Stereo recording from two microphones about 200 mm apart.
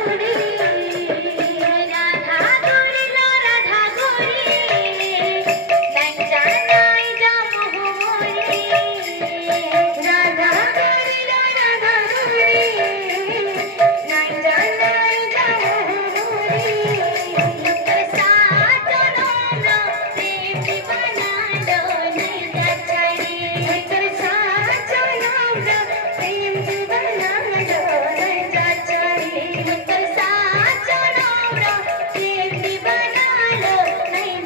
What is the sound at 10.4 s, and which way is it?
Music, 55° right (ahead or behind).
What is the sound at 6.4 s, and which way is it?
Music, 55° right (ahead or behind).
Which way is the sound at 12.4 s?
55° right (ahead or behind).